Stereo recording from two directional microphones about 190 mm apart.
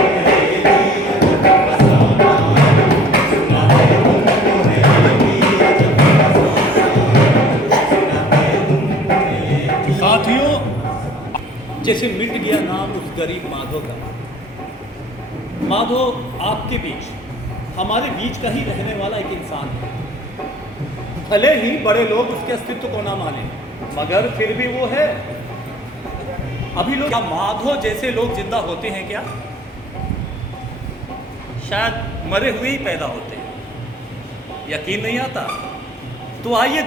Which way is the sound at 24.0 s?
20° left (ahead or behind).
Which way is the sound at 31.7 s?
5° left (ahead or behind).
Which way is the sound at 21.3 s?
20° left (ahead or behind).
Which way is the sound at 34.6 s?
Centre (ahead or behind).